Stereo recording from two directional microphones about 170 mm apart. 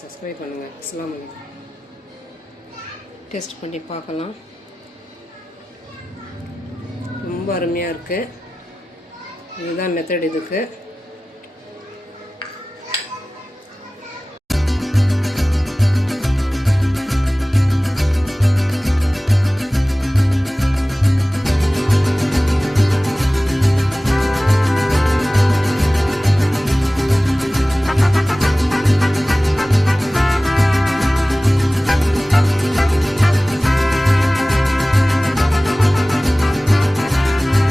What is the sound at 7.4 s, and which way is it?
Speech, 60° left (ahead or behind).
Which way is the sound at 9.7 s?
55° left (ahead or behind).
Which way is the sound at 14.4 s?
Centre (ahead or behind).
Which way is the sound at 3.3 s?
40° left (ahead or behind).